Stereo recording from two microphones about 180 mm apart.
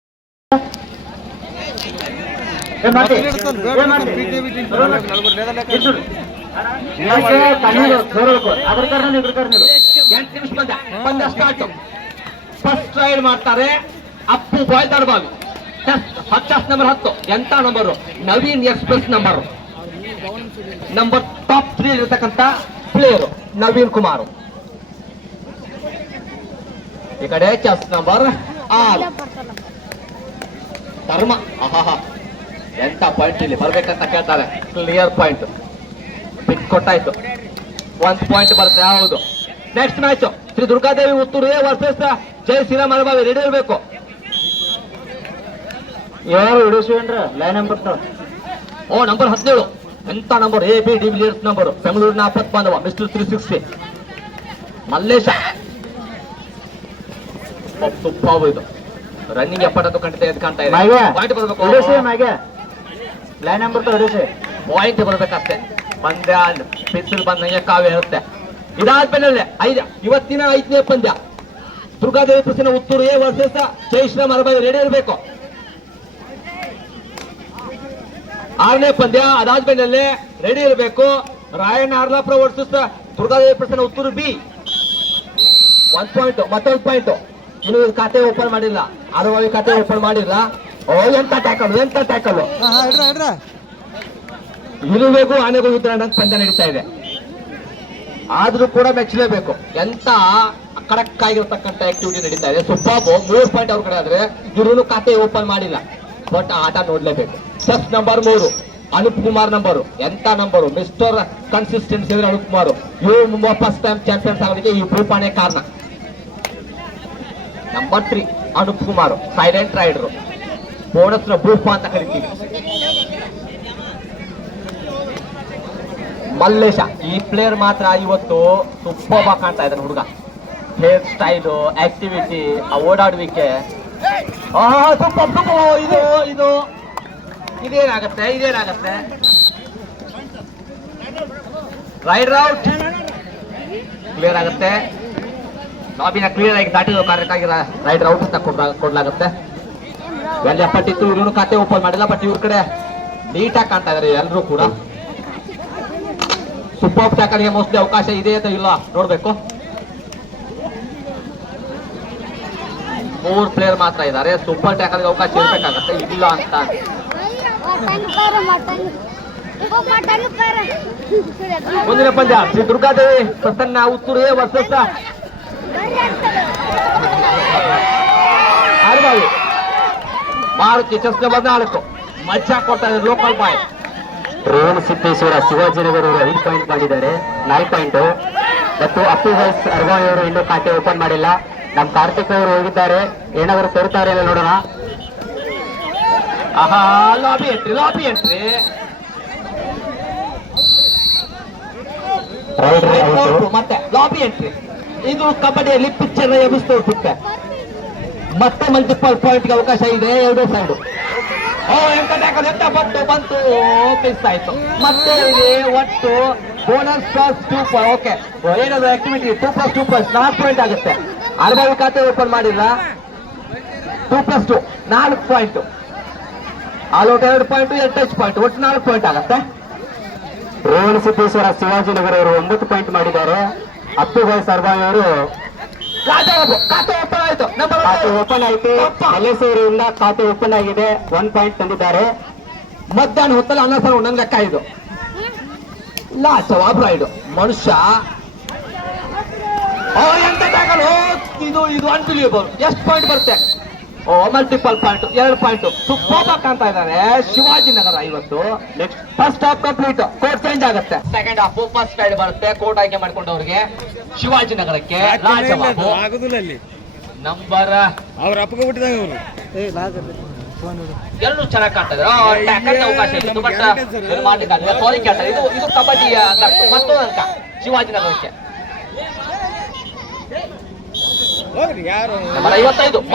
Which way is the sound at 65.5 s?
40° right (ahead or behind).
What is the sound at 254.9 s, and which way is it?
Speech, 10° right (ahead or behind).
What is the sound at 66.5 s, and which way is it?
Speech, 45° right (ahead or behind).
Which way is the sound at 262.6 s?
15° right (ahead or behind).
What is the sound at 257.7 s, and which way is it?
Speech, 25° right (ahead or behind).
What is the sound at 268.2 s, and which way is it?
Speech, 50° left (ahead or behind).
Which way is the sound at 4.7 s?
15° right (ahead or behind).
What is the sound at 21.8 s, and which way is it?
Speech, 25° right (ahead or behind).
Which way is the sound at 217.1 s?
50° right (ahead or behind).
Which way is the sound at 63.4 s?
5° right (ahead or behind).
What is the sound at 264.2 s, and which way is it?
Speech, 30° right (ahead or behind).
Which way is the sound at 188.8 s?
5° right (ahead or behind).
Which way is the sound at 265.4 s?
60° left (ahead or behind).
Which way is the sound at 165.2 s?
5° right (ahead or behind).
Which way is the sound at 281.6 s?
45° left (ahead or behind).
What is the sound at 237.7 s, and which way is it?
Speech, 20° left (ahead or behind).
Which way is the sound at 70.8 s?
30° left (ahead or behind).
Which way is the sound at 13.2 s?
35° right (ahead or behind).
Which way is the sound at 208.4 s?
35° left (ahead or behind).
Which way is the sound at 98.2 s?
15° left (ahead or behind).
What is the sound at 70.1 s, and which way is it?
A man's voice, 20° left (ahead or behind).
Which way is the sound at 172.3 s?
10° right (ahead or behind).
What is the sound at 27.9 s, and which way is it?
Speech, 35° left (ahead or behind).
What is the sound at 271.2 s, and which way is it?
Speech, 25° right (ahead or behind).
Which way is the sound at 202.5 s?
35° left (ahead or behind).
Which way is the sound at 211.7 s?
35° left (ahead or behind).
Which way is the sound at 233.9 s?
10° right (ahead or behind).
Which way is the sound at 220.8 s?
25° right (ahead or behind).